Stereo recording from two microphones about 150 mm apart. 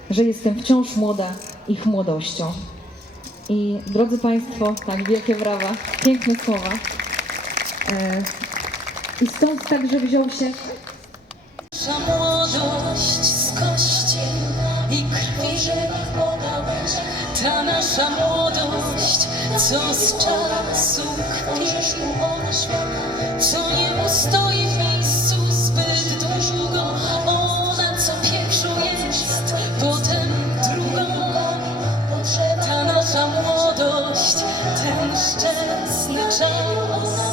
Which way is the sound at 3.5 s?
40° left (ahead or behind).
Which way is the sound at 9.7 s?
90° left.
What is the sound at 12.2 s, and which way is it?
Music, 35° right (ahead or behind).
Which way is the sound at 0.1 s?
35° left (ahead or behind).